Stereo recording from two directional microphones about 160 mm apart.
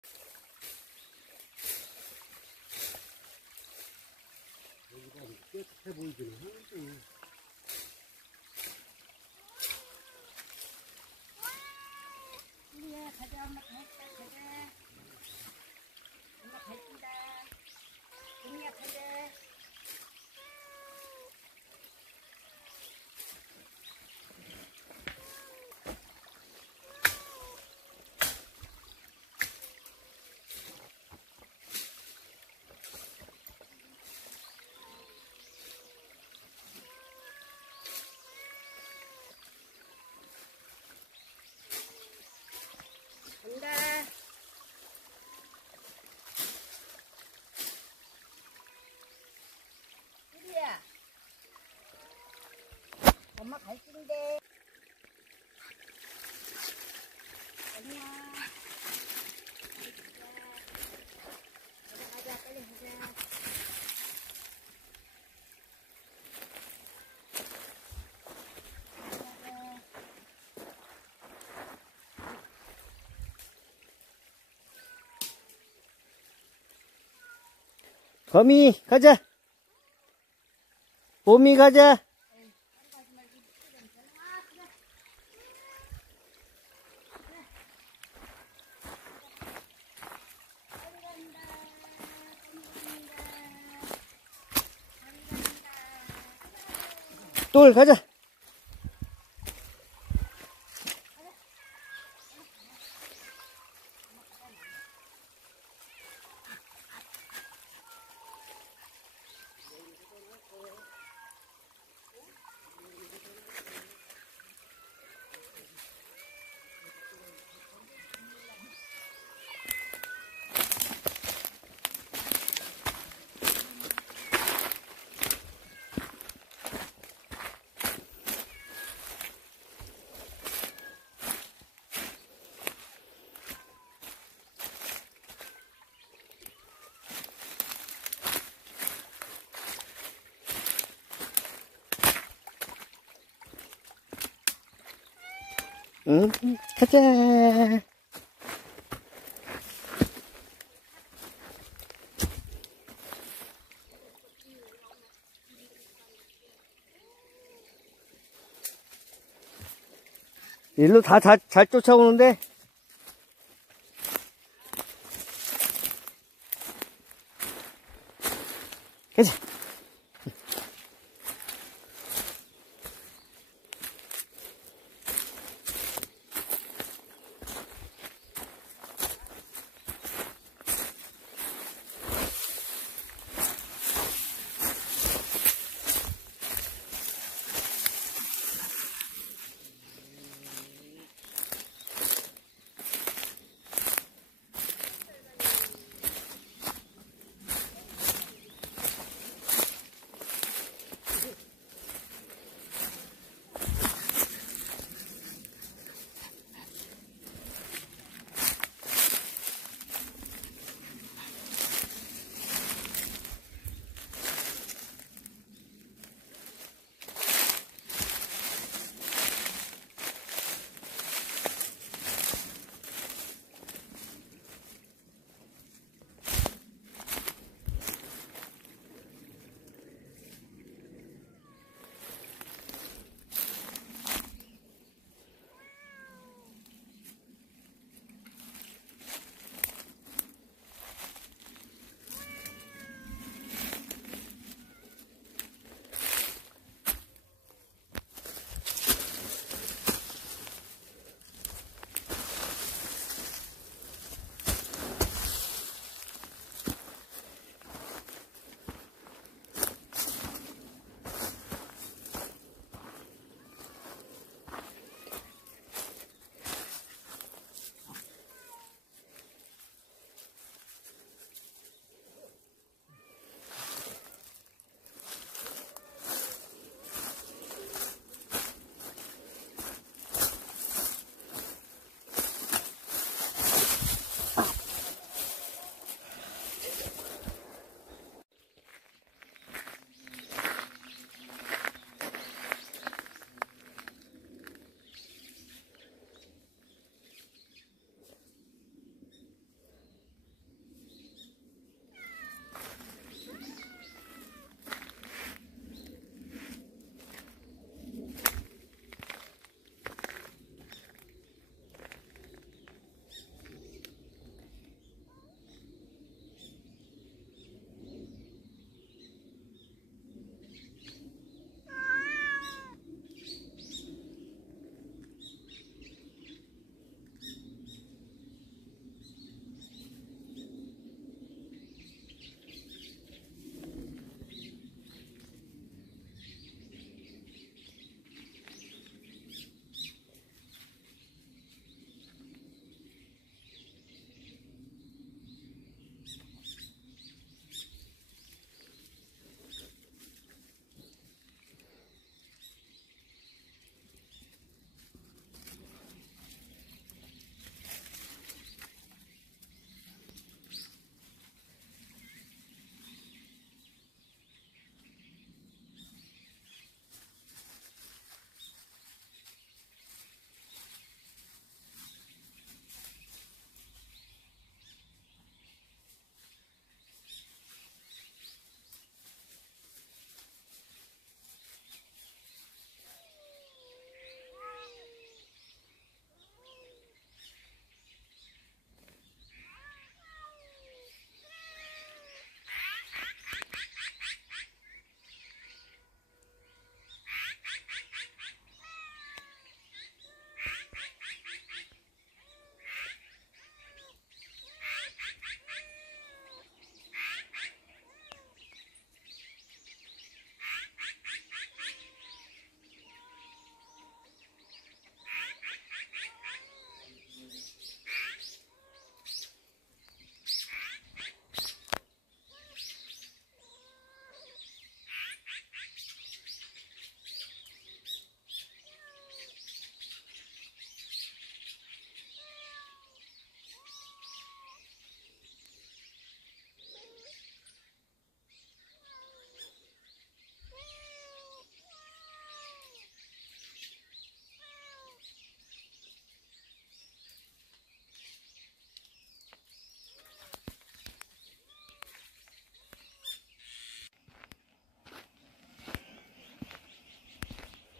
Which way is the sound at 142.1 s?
Centre (ahead or behind).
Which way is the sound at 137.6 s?
5° right (ahead or behind).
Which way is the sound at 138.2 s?
15° left (ahead or behind).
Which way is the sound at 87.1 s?
10° left (ahead or behind).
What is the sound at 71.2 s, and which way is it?
Boat, 5° left (ahead or behind).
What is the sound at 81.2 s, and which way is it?
Speech, 20° left (ahead or behind).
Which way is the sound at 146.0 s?
20° left (ahead or behind).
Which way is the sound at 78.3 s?
25° left (ahead or behind).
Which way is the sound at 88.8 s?
10° left (ahead or behind).